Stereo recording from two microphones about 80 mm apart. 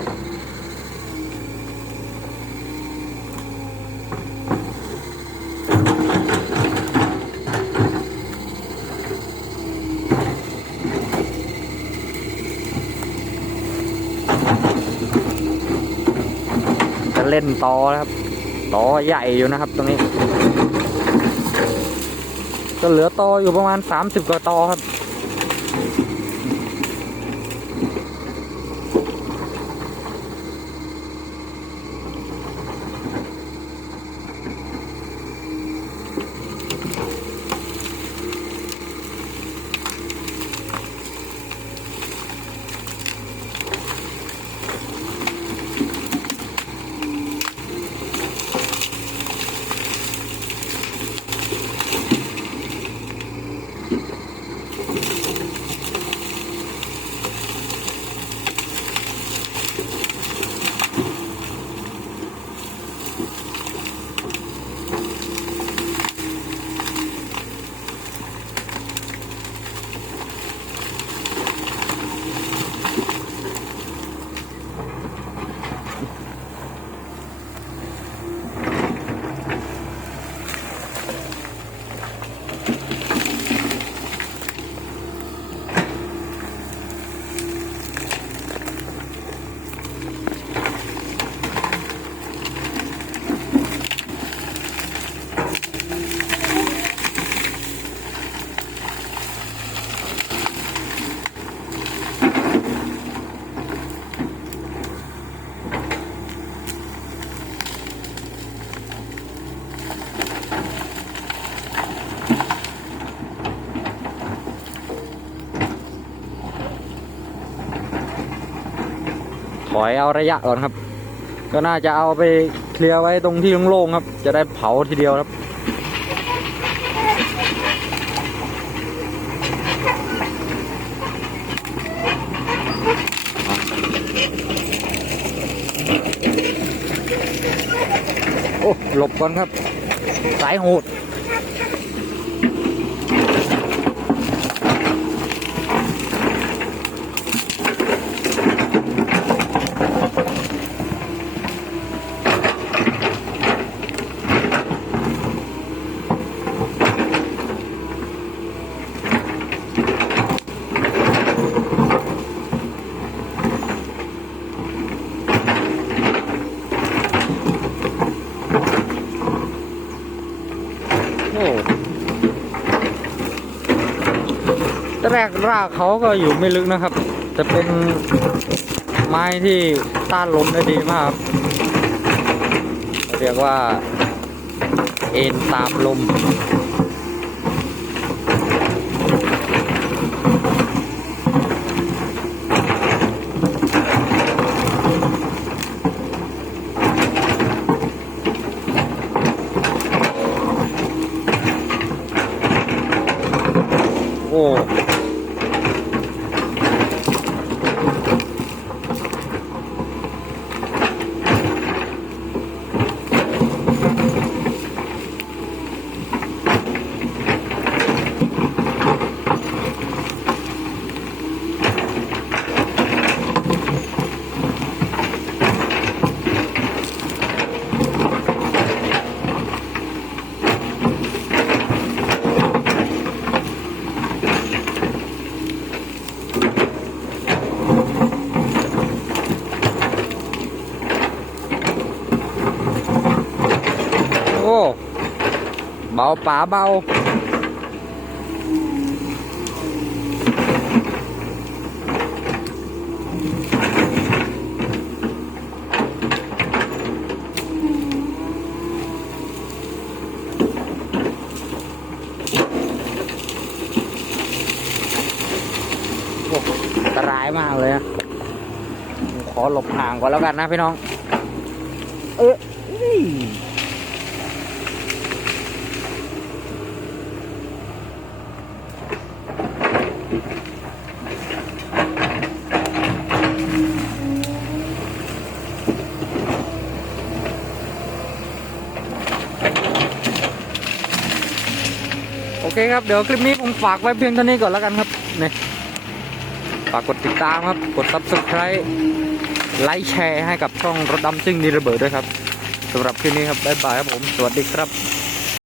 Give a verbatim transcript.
จะเล่นตอนะครับตอใหญ่อยู่นะครับตรงนี้ก็เหลือตออยู่ประมาณสามสิบกว่าตอครับถอยเอาระยะก่อนครับก็น่าจะเอาไปเคลียร์ไว้ตรงที่โล่งๆครับจะได้เผาทีเดียวครับโอ้หลบก่อนครับสายโหด โอ้แรกรากเขาก็อยู่ไม่ลึกนะครับจะเป็นไม้ที่ต้านลมได้ดีมากครับเรียกว่าเอ็นตามลมโอ้เบาป่าเบาโอ้อันตรายมากเลยนะขอหลบห่างก่อนแล้วกันนะพี่น้องเออโอเคครับเดี๋ยวคลิปนี้ผมฝากไว้เพียงเท่านี้ก่อนแล้วกันครับนี่ฝากกดติดตามครับกด ซับสไครบ์ ไลค์แชร์ให้กับช่องรถดำซิ่งดีระเบิดด้วยครับสำหรับคลิปนี้ครับบ๊ายบายครับผมสวัสดีครับ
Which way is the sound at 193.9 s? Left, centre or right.
Right.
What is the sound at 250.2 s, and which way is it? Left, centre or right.
Printer, centre.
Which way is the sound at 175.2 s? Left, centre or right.
Centre.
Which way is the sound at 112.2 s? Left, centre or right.
Right.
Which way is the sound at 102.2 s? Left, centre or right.
Right.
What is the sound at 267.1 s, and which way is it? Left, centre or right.
Speech, right.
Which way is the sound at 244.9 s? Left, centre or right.
Right.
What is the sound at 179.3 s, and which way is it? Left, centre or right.
Speech, centre.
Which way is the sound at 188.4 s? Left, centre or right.
Right.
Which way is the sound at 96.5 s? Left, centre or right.
Right.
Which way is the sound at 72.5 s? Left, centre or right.
Right.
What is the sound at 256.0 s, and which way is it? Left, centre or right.
Printer, right.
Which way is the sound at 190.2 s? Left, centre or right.
Centre.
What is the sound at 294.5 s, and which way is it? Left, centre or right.
Speech, right.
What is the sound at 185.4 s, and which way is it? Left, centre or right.
Speech, centre.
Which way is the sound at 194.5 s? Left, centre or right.
Right.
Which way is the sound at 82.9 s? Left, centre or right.
Right.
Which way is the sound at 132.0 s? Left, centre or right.
Centre.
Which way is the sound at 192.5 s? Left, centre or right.
Centre.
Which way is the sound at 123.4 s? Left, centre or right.
Centre.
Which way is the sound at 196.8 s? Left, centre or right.
Right.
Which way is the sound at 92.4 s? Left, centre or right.
Right.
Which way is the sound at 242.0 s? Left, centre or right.
Right.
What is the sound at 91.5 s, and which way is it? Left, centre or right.
Pigeon, right.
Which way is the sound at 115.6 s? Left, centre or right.
Right.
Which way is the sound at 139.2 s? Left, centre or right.
Right.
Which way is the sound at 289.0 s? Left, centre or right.
Right.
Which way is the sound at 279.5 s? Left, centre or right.
Right.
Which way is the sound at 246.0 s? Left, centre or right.
Right.